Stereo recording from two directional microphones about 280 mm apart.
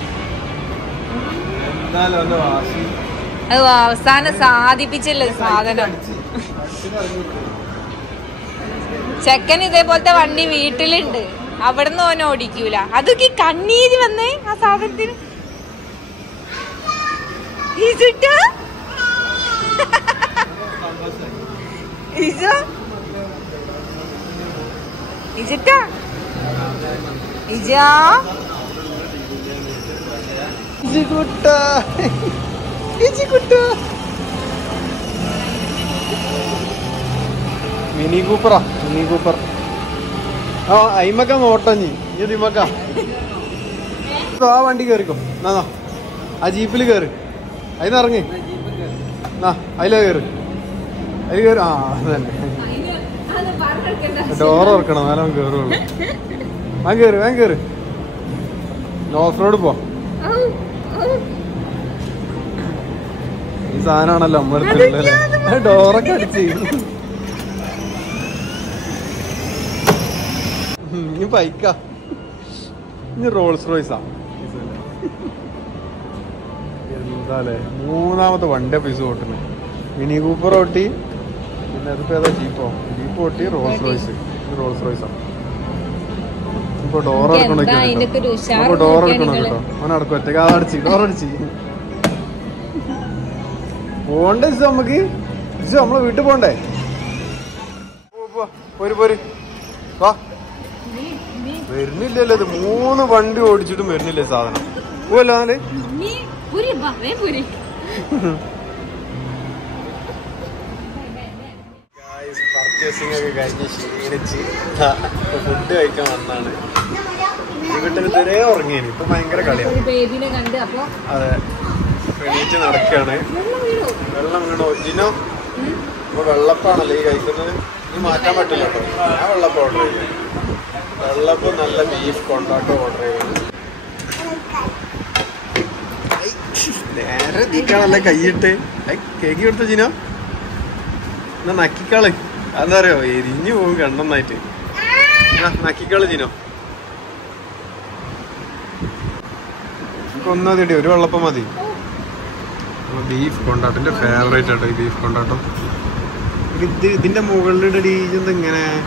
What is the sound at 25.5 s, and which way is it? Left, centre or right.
Speech, centre.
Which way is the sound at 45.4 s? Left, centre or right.
Centre.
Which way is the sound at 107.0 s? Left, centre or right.
Right.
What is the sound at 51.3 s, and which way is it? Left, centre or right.
Speech, centre.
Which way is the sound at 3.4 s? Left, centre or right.
Centre.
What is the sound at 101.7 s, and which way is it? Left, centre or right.
A man's voice, centre.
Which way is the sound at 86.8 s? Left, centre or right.
Centre.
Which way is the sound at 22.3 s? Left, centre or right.
Centre.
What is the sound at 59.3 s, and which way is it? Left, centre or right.
Speech, centre.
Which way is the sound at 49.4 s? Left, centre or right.
Centre.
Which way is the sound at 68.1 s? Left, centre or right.
Centre.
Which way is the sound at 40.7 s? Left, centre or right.
Centre.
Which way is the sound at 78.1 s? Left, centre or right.
Centre.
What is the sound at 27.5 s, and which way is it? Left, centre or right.
Speech, centre.